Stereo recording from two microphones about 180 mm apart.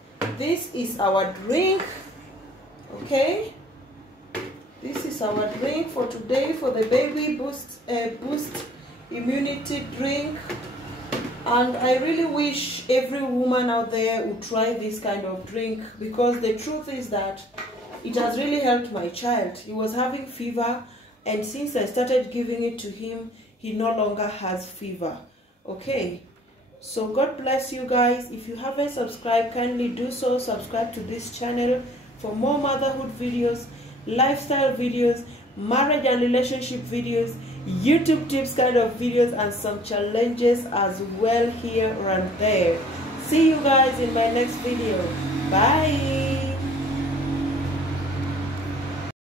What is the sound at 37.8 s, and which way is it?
Speech, 35° left (ahead or behind).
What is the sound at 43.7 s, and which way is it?
Speech, 40° left (ahead or behind).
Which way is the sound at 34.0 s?
35° left (ahead or behind).